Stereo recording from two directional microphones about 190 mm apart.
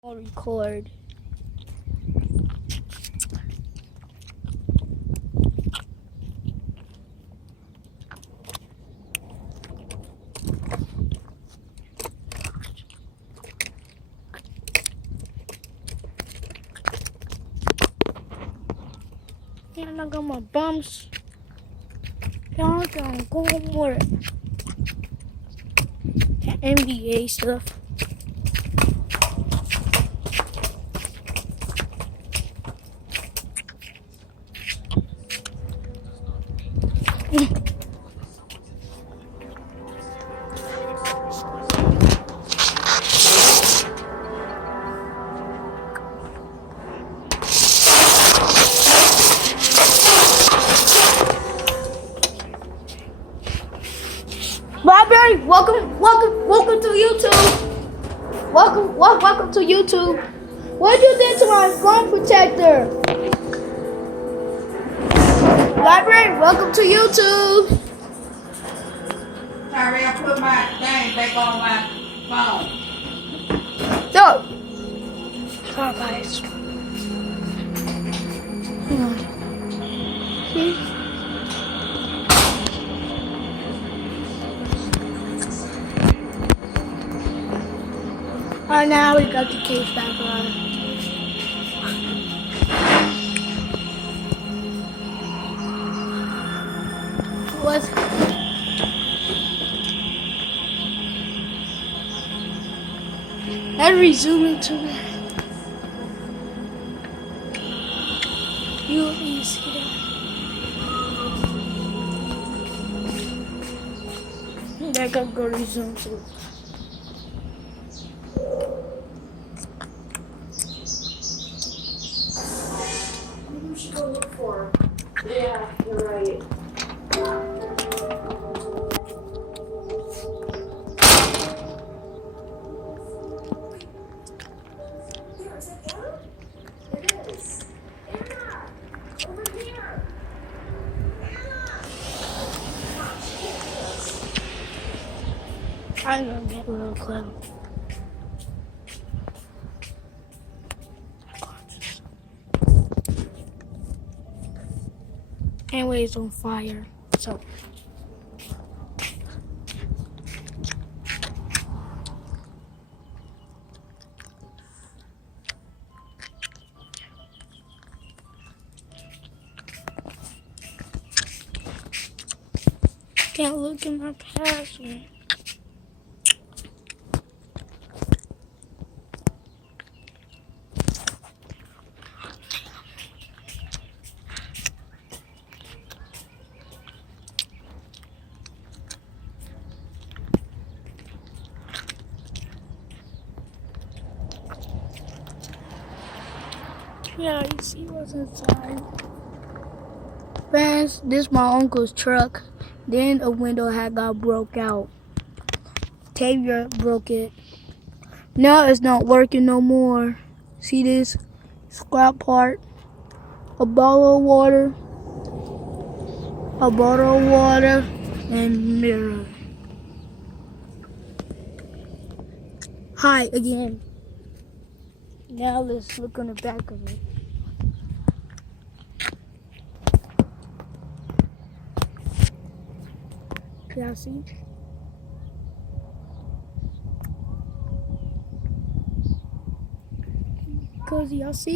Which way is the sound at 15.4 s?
50° right (ahead or behind).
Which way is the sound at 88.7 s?
Centre (ahead or behind).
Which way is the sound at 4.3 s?
10° right (ahead or behind).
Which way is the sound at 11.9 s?
Centre (ahead or behind).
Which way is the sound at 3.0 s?
50° right (ahead or behind).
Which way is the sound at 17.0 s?
20° right (ahead or behind).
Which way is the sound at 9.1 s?
Centre (ahead or behind).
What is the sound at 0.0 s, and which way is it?
Speech, centre (ahead or behind).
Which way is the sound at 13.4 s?
55° right (ahead or behind).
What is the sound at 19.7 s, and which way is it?
A woman's voice, centre (ahead or behind).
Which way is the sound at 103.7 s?
5° right (ahead or behind).